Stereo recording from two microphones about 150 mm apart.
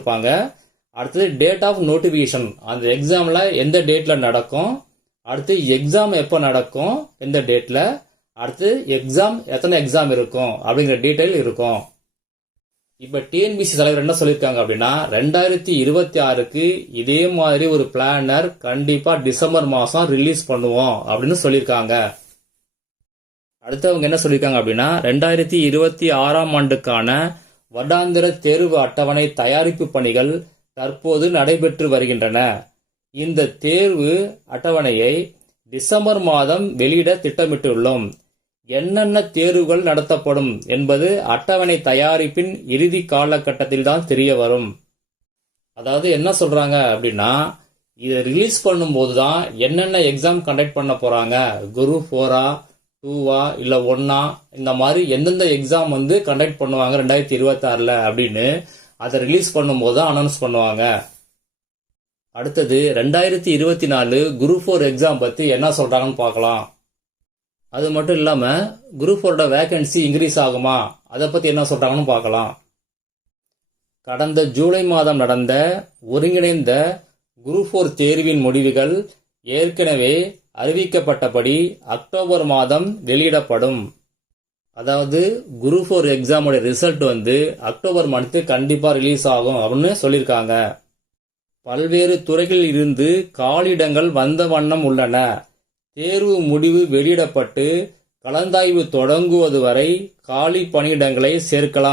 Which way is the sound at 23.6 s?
25° right (ahead or behind).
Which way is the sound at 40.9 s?
20° right (ahead or behind).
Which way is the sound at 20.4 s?
20° right (ahead or behind).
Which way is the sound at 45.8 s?
35° right (ahead or behind).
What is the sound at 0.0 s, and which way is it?
Speech, 20° right (ahead or behind).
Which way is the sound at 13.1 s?
30° right (ahead or behind).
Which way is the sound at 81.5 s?
25° right (ahead or behind).